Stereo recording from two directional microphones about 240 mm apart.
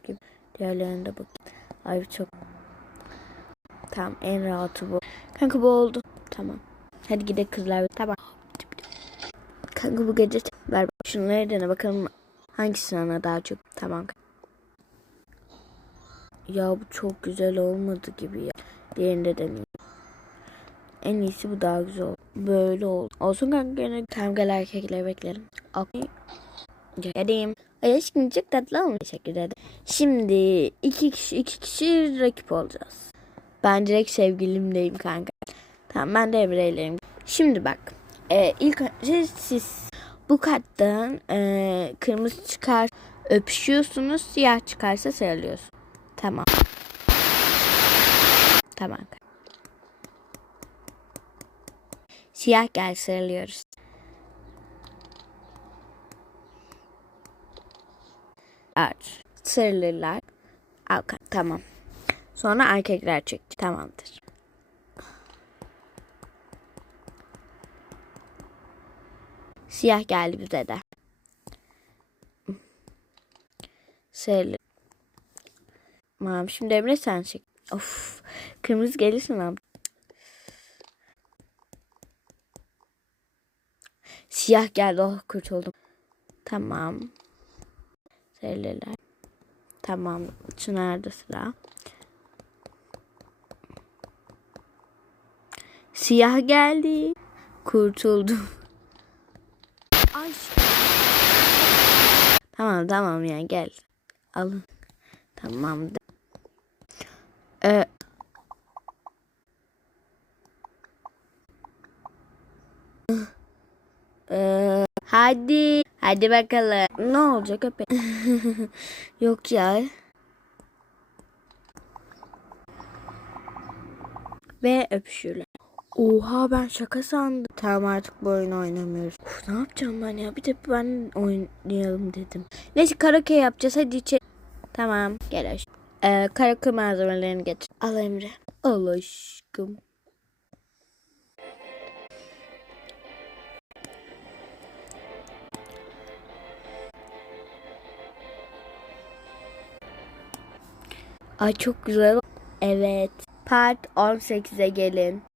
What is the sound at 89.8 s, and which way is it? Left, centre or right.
Speech, centre.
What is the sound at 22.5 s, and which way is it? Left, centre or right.
A woman's voice, centre.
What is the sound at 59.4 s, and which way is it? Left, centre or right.
A woman's voice, centre.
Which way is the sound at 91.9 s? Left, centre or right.
Centre.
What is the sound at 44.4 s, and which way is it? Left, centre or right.
A woman's voice, centre.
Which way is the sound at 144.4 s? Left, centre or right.
Right.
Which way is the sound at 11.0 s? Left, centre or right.
Centre.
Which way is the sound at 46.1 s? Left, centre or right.
Centre.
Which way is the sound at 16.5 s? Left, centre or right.
Centre.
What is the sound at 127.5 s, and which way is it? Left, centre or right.
Speech, centre.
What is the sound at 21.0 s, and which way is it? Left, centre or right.
Speech, centre.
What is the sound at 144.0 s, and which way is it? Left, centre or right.
Vehicle, right.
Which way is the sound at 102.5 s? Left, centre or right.
Centre.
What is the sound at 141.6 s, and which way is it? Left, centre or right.
Music, centre.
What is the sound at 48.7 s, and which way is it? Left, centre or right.
Speech, centre.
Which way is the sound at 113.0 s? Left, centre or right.
Centre.